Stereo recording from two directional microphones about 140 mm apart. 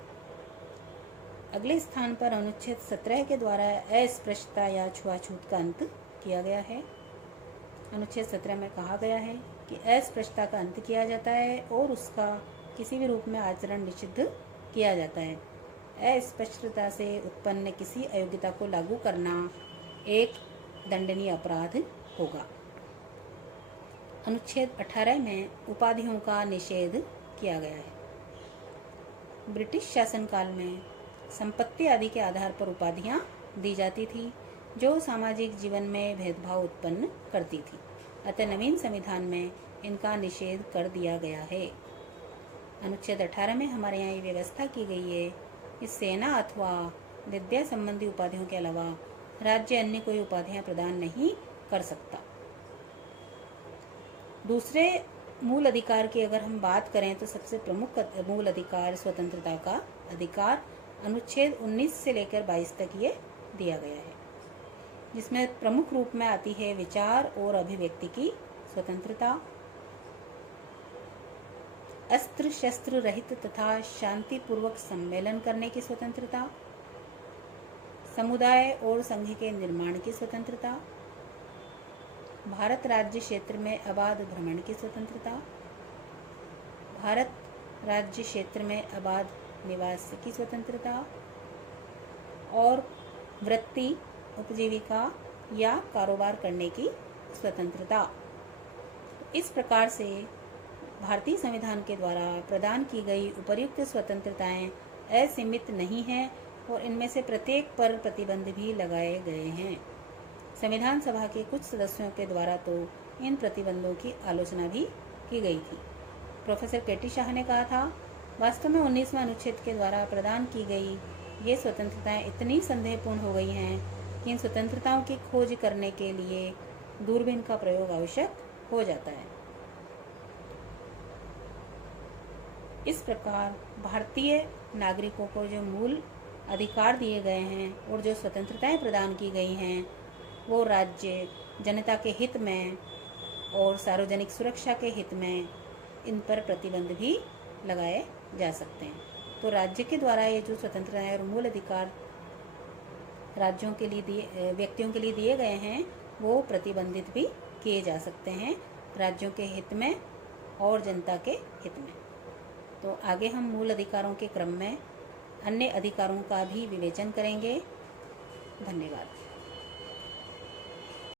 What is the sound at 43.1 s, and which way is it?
A woman's voice, 90° right.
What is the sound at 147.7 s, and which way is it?
A woman's voice, 90° right.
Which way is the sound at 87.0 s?
90° right.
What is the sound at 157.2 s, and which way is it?
A woman's voice, 90° right.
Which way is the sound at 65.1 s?
90° right.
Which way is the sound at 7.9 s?
90° right.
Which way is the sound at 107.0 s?
90° right.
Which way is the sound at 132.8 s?
90° right.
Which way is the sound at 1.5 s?
90° right.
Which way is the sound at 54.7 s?
90° right.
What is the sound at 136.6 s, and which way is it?
Speech, 90° right.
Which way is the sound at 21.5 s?
90° right.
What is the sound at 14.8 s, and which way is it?
A woman's voice, 90° right.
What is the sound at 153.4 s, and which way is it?
A woman's voice, 90° right.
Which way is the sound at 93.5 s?
90° right.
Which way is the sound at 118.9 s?
90° right.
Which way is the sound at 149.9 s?
90° right.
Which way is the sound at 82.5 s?
90° right.